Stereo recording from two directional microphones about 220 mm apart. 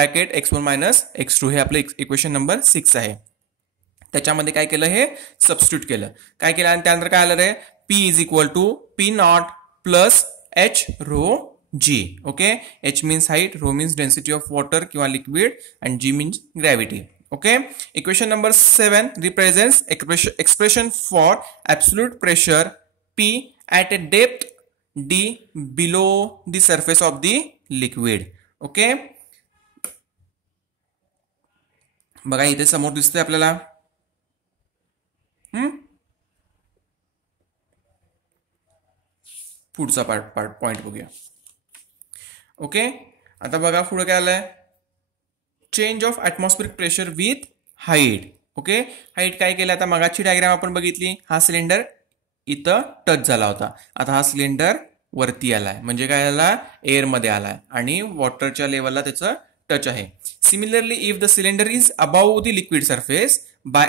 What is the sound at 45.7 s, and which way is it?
Speech, 50° right (ahead or behind).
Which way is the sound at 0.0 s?
50° right (ahead or behind).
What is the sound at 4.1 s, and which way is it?
Speech, 50° right (ahead or behind).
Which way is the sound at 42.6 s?
50° right (ahead or behind).